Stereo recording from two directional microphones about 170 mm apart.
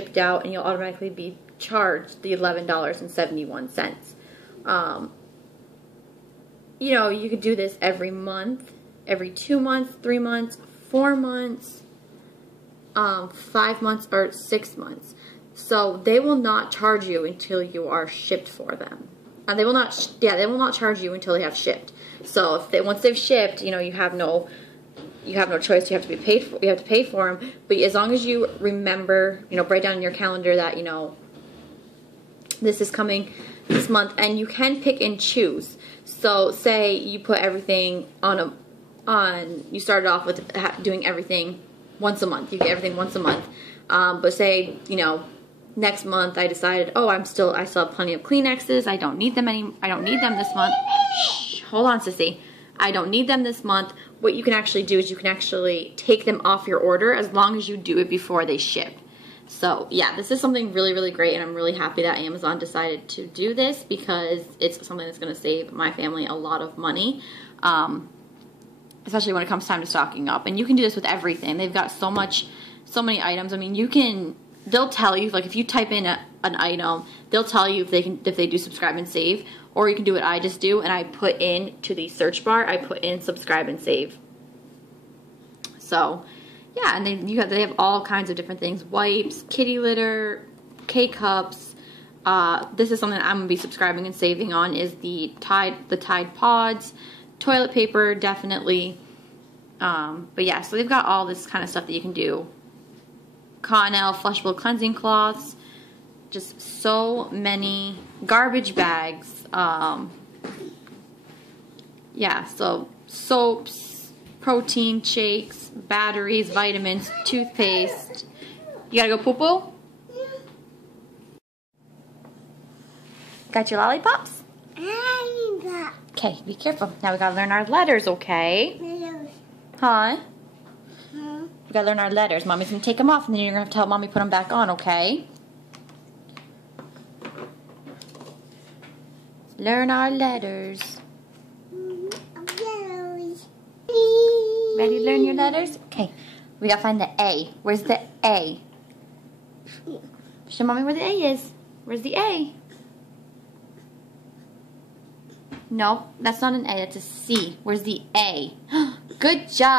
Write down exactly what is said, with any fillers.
shipped out, and you'll automatically be charged the eleven dollars and seventy-one cents. Um, you know, you could do this every month, every two months, three months, four months, um, five months, or six months. So they will not charge you until you are shipped for them. Uh, they will not, sh yeah, they will not charge you until they have shipped. So if they, once they've shipped, you know, you have no, you have no choice. You have to be paid for. You have to pay for them. But as long as you remember, you know, write down in your calendar that, you know, this is coming this month, and you can pick and choose. So say you put everything on a, on, you started off with doing everything once a month. You get everything once a month. Um, but say, you know, next month I decided, oh, I'm still, I still have plenty of Kleenexes. I don't need them any, I don't need them this month. Shh, hold on, sissy. I don't need them this month. What you can actually do is you can actually take them off your order as long as you do it before they ship. So yeah, this is something really, really great, and I'm really happy that Amazon decided to do this because it's something that's going to save my family a lot of money, um, especially when it comes time to stocking up. And you can do this with everything. They've got so much, so many items. I mean, you can, they'll tell you, like if you type in a, an item, they'll tell you if they can, if they do subscribe and save, or you can do what I just do, and I put in to the search bar, I put in subscribe and save. So yeah, and then you have, they have all kinds of different things: wipes, kitty litter, K-cups. Uh, this is something that I'm gonna be subscribing and saving on, is the Tide, the Tide Pods, toilet paper, definitely. Um, but yeah, so they've got all this kind of stuff that you can do. Cottonelle flushable cleansing cloths, just so many garbage bags. Um, yeah, so soaps, protein shakes, batteries, vitamins, toothpaste. You gotta go poo-poo? Yeah. Got your lollipops? Okay, be careful. Now we gotta learn our letters, okay? Huh? Huh? We gotta learn our letters. Mommy's gonna take them off, and then you're gonna have to help Mommy put them back on, okay? Learn our letters. Ready to learn your letters? Okay. We gotta find the A. Where's the A? Show Mommy where the A is. Where's the A? No, that's not an A. That's a C. Where's the A? Good job.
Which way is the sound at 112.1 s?
20° right (ahead or behind).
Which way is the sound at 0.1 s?
10° right (ahead or behind).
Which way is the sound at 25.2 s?
15° right (ahead or behind).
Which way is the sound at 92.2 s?
20° right (ahead or behind).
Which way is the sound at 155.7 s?
15° right (ahead or behind).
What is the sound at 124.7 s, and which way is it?
Babbling, 5° right (ahead or behind).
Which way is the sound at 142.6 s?
20° right (ahead or behind).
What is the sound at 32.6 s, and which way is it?
Speech, 10° right (ahead or behind).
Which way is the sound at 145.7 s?
40° right (ahead or behind).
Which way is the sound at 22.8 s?
10° right (ahead or behind).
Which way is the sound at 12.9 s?
20° right (ahead or behind).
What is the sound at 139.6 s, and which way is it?
A woman's voice, 15° right (ahead or behind).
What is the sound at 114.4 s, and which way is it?
A woman's voice, 25° right (ahead or behind).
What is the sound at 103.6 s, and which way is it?
A woman's voice, 20° right (ahead or behind).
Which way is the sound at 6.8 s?
15° right (ahead or behind).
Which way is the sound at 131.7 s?
35° right (ahead or behind).